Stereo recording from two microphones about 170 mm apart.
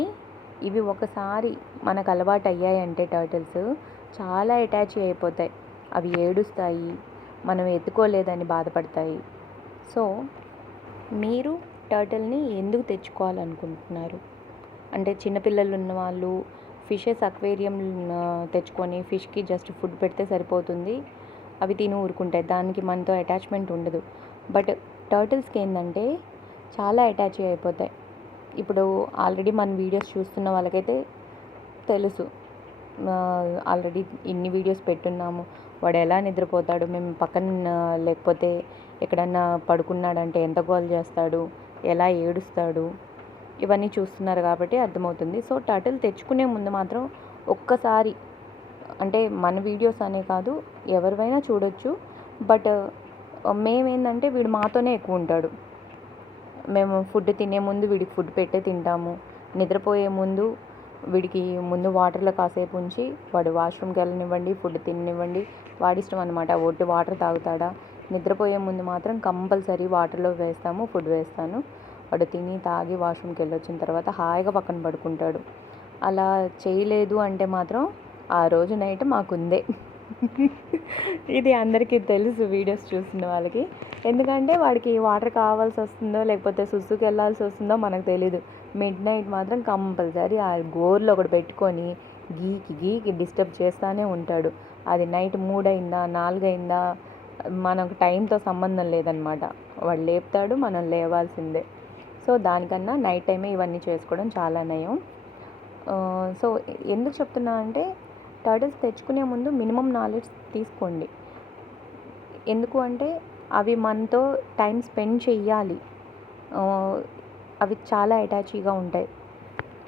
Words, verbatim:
ఇవి ఒకసారి మనకు అలవాటు అయ్యాయంటే టర్టిల్స్ చాలా అటాచ్ అయిపోతాయి. అవి ఏడుస్తాయి, మనం ఎత్తుకోలేదని బాధపడతాయి. సో మీరు టర్టిల్ని ఎందుకు తెచ్చుకోవాలనుకుంటున్నారు అంటే చిన్నపిల్లలు ఉన్న వాళ్ళు ఫిషెస్ అక్వేరియం తెచ్చుకొని ఫిష్కి జస్ట్ ఫుడ్ పెడితే సరిపోతుంది, అవి తిని ఊరుకుంటాయి, దానికి మనతో అటాచ్మెంట్ ఉండదు. బట్ టర్టిల్స్కి ఏంటంటే చాలా అటాచ్ అయిపోతాయి. ఇప్పుడు ఆల్రెడీ మన వీడియోస్ చూస్తున్న వాళ్ళకైతే తెలుసు, ఆల్రెడీ ఇన్ని వీడియోస్ పెట్టున్నాము. వాడు ఎలా నిద్రపోతాడు, మేము పక్కన లేకపోతే ఎక్కడన్నా పడుకున్నాడంటే ఎంత గోల్ చేస్తాడు, ఎలా ఏడుస్తాడు, ఇవన్నీ చూస్తున్నారు కాబట్టి అర్థమవుతుంది. సో టర్టిల్ తెచ్చుకునే ముందు మాత్రం ఒక్కసారి అంటే మన వీడియోస్ అనే కాదు ఎవరివైనా చూడొచ్చు. బట్ మేమేందంటే వీడు మాతోనే ఎక్కువ ఉంటాడు. మేము ఫుడ్ తినే ముందు వీడికి ఫుడ్ పెట్టే తింటాము, నిద్రపోయే ముందు వీడికి ముందు వాటర్లో కాసేపు ఉంచి వాడు వాష్రూమ్కి వెళ్ళనివ్వండి, ఫుడ్ తిననివ్వండి, వాడి ఇష్టం అనమాట. ఒట్టి వాటర్ తాగుతాడా, నిద్రపోయే ముందు మాత్రం కంపల్సరీ వాటర్లో వేస్తాము, ఫుడ్ వేస్తాను. వాడు తిని తాగి వాష్రూమ్కి వెళ్ళి వచ్చిన తర్వాత హాయిగా పక్కన పడుకుంటాడు. అలా చేయలేదు అంటే మాత్రం ఆ రోజు నైట్ మాకుందే. ఇది అందరికీ తెలుసు వీడియోస్ చూస్తున్న వాళ్ళకి. ఎందుకంటే వాడికి వాటర్ కావాల్సి వస్తుందో లేకపోతే సుసుకి వెళ్ళాల్సి వస్తుందో మనకు తెలీదు. మిడ్ నైట్ మాత్రం కంపల్సరీ ఆ గోర్లో ఒకటి పెట్టుకొని గీకి గీకి డిస్టర్బ్ చేస్తూనే ఉంటాడు. అది నైట్ మూడైందా నాలుగైందా మనకు టైంతో సంబంధం లేదనమాట. వాడు లేపుతాడు, మనం లేవాల్సిందే. సో దానికన్నా నైట్ టైమే ఇవన్నీ చేసుకోవడం చాలా నయం. సో ఎందుకు చెప్తున్నా అంటే టర్టిల్స్ తెచ్చుకునే ముందు మినిమం నాలెడ్జ్ తీసుకోండి. ఎందుకు అంటే అవి మనతో టైం స్పెండ్ చెయ్యాలి, అవి చాలా అటాచీగా ఉంటాయి.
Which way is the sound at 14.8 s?
35° left (ahead or behind).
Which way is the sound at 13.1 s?
30° left (ahead or behind).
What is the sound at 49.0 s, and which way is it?
A woman's voice, 20° left (ahead or behind).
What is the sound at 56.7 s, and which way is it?
A woman's voice, 15° left (ahead or behind).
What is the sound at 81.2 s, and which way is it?
A woman's voice, 40° left (ahead or behind).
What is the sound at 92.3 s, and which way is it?
A woman's voice, 20° left (ahead or behind).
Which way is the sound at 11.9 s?
35° left (ahead or behind).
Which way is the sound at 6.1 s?
25° left (ahead or behind).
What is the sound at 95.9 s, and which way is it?
A woman's voice, 20° left (ahead or behind).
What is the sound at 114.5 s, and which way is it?
A woman's voice, 25° left (ahead or behind).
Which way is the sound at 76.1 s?
25° left (ahead or behind).